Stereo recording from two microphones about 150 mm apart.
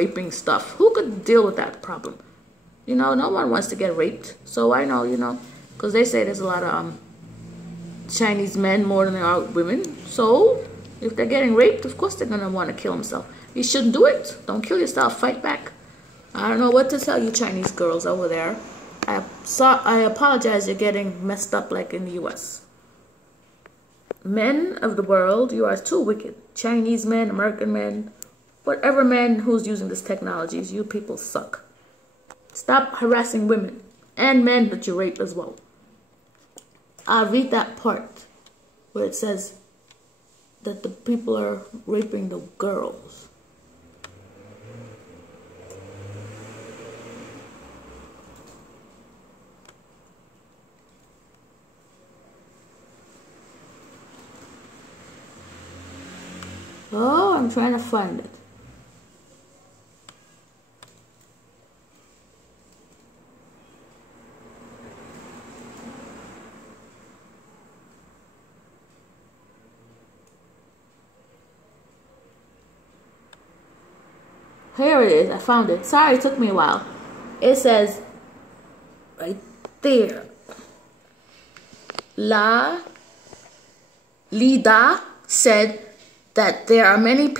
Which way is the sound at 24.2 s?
10° left (ahead or behind).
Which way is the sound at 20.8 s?
20° left (ahead or behind).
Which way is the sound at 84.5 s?
10° left (ahead or behind).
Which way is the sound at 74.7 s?
20° left (ahead or behind).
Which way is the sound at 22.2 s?
15° left (ahead or behind).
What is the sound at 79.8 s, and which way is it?
Speech, 10° left (ahead or behind).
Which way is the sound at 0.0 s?
5° left (ahead or behind).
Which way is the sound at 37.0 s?
20° left (ahead or behind).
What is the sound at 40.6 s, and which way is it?
Speech, 20° left (ahead or behind).